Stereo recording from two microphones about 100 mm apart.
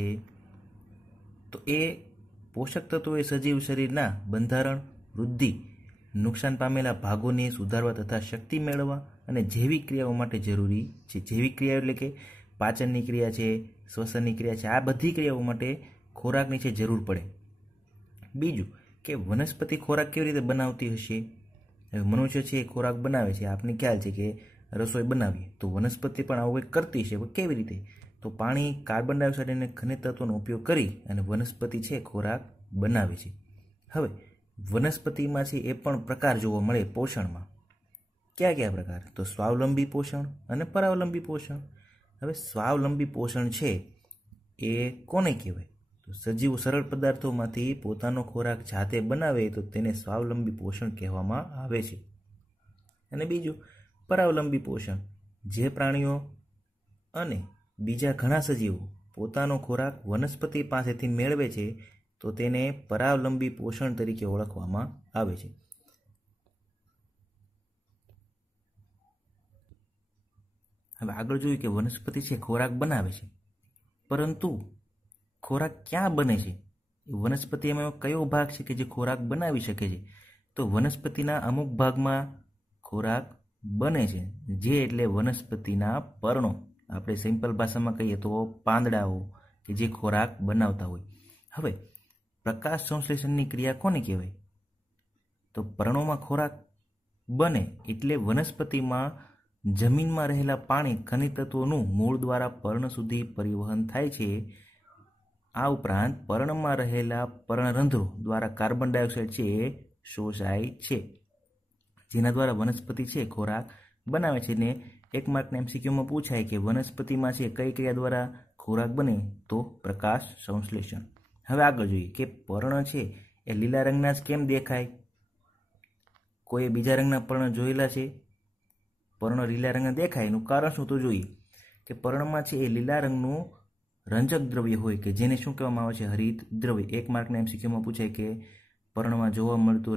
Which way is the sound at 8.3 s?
5° left (ahead or behind).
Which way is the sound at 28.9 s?
Centre (ahead or behind).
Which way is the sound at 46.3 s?
5° left (ahead or behind).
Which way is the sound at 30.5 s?
20° left (ahead or behind).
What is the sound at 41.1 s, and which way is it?
Speech, 10° left (ahead or behind).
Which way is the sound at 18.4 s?
15° left (ahead or behind).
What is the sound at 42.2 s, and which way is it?
Speech, centre (ahead or behind).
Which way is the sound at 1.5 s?
15° left (ahead or behind).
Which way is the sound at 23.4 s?
15° left (ahead or behind).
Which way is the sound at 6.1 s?
20° left (ahead or behind).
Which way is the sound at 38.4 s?
Centre (ahead or behind).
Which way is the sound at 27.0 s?
10° left (ahead or behind).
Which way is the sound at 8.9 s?
20° left (ahead or behind).